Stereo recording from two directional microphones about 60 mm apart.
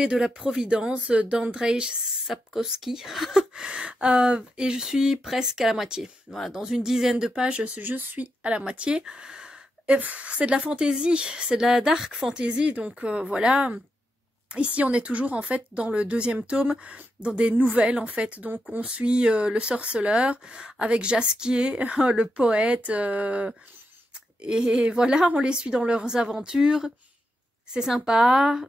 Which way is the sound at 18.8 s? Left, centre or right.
Centre.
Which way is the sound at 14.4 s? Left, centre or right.
Centre.